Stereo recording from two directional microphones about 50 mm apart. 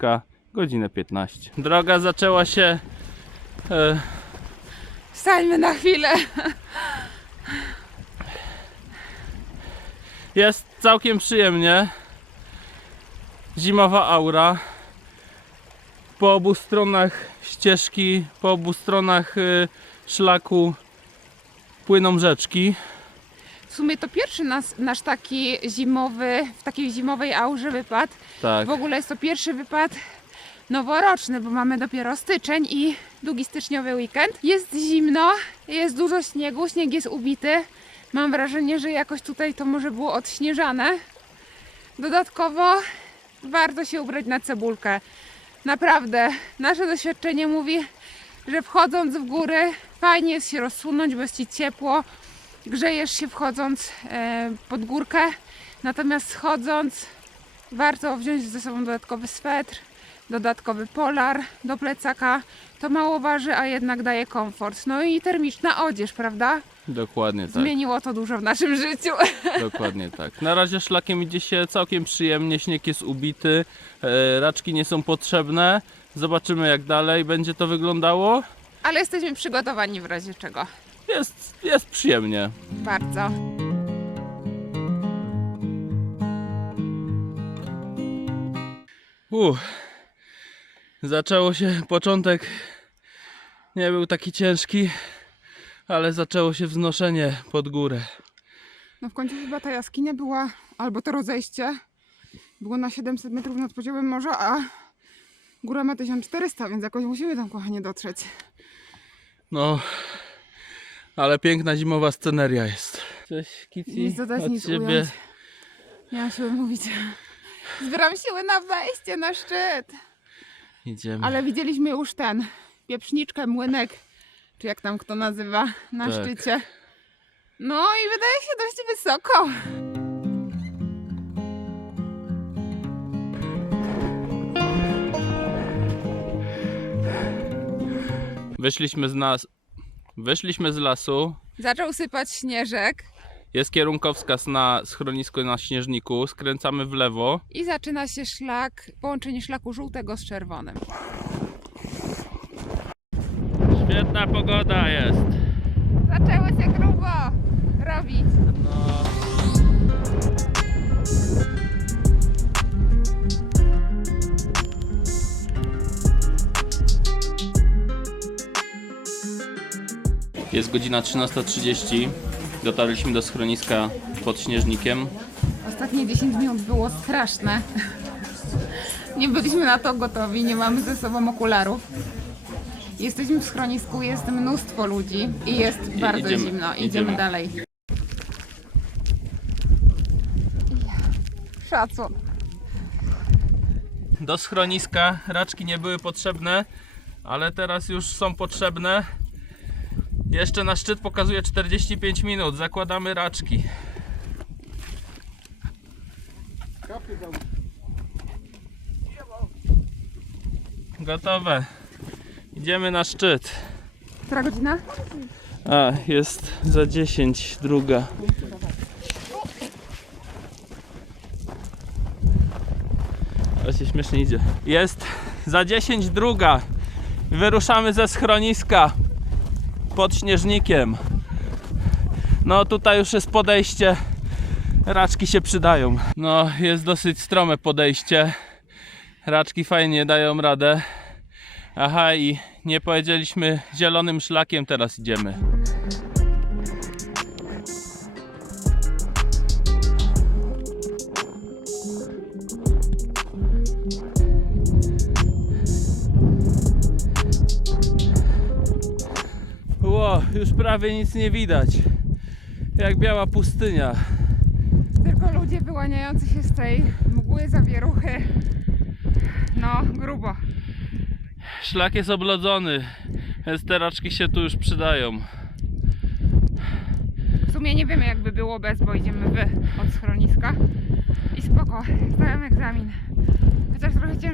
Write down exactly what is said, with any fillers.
Kosiorka, godzinę piętnaście. Droga zaczęła się... E... Stańmy na chwilę. Jest całkiem przyjemnie. Zimowa aura. Po obu stronach ścieżki, po obu stronach y, szlaku płyną rzeczki. W sumie to pierwszy nas, nasz taki zimowy, w takiej zimowej aurze wypad. Tak. W ogóle jest to pierwszy wypad noworoczny, bo mamy dopiero styczeń i długi styczniowy weekend. Jest zimno, jest dużo śniegu, śnieg jest ubity. Mam wrażenie, że jakoś tutaj to może było odśnieżane. Dodatkowo warto się ubrać na cebulkę. Naprawdę, nasze doświadczenie mówi, że wchodząc w góry fajnie jest się rozsunąć, bo jest ci ciepło. Grzejesz się wchodząc e, pod górkę, natomiast schodząc warto wziąć ze sobą dodatkowy swetr, dodatkowy polar do plecaka. To mało waży, a jednak daje komfort. No i termiczna odzież, prawda? Dokładnie tak. Zmieniło to dużo w naszym życiu. Dokładnie tak. Na razie szlakiem idzie się całkiem przyjemnie, śnieg jest ubity, e, raczki nie są potrzebne. Zobaczymy, jak dalej będzie to wyglądało. Ale jesteśmy przygotowani w razie czego. Jest, jest przyjemnie. Bardzo. Uff. Zaczęło się, początek nie był taki ciężki, ale zaczęło się wznoszenie pod górę. No w końcu chyba ta jaskinia była, albo to rozejście było na siedemset metrów nad poziomem morza, a góra ma tysiąc czterysta, więc jakoś musimy tam, kochanie, dotrzeć. No, ale piękna zimowa sceneria jest. Cześć, Kici. Nic dodać, nic ująć. Nie mam siły mówić. Zbieram siły na wejście na szczyt. Idziemy. Ale widzieliśmy już ten, pieprzniczkę, młynek, czy jak tam kto nazywa, na tak. szczycie. No i wydaje się dość wysoko. Wyszliśmy z nas, wyszliśmy z lasu. Zaczął sypać śnieżek. Jest kierunkowskaz na schronisko na Śnieżniku, skręcamy w lewo. I zaczyna się szlak, połączenie szlaku żółtego z czerwonym. Świetna pogoda jest. Zaczęło się grubo robić. No. Jest godzina trzynasta trzydzieści. Dotarliśmy do schroniska pod Śnieżnikiem. Ostatnie dziesięć minut było straszne. Nie byliśmy na to gotowi, nie mamy ze sobą okularów. Jesteśmy w schronisku, jest mnóstwo ludzi i jest I bardzo idziemy, zimno. Idziemy, idziemy dalej. Szacun. Do schroniska raczki nie były potrzebne, ale teraz już są potrzebne. Jeszcze na szczyt pokazuje czterdzieści pięć minut. Zakładamy raczki. Gotowe. Idziemy na szczyt. Która godzina? A, jest za dziesięć, druga. To się śmiesznie idzie. Jest za dziesięć, druga. Wyruszamy ze schroniska pod Śnieżnikiem. No tutaj już jest podejście. Raczki się przydają. No jest dosyć strome podejście. Raczki fajnie dają radę. Aha, i nie powiedzieliśmy, zielonym szlakiem teraz idziemy. Ło, już prawie nic nie widać. Jak biała pustynia. Tylko ludzie wyłaniający się z tej mgły, zawieruchy. No, grubo. Szlak jest oblodzony, więc te raczki się tu już przydają. W sumie nie wiemy, jakby było bez, bo idziemy wy od schroniska. I spoko, zdałem egzamin. Chociaż trochę ciężko.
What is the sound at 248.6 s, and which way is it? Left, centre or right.
Music, centre.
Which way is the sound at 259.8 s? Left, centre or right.
Centre.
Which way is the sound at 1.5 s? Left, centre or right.
Right.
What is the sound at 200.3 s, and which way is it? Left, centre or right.
Speech, centre.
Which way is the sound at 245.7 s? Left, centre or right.
Centre.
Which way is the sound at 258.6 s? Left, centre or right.
Centre.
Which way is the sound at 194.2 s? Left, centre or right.
Centre.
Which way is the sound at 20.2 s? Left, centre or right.
Right.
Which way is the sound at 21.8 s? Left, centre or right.
Right.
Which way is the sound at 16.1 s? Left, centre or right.
Right.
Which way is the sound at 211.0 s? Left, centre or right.
Right.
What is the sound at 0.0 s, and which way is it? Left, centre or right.
Speech, left.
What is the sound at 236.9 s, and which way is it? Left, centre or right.
Speech, right.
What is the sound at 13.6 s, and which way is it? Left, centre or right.
Speech, right.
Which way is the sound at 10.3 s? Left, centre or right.
Right.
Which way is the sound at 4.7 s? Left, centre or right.
Centre.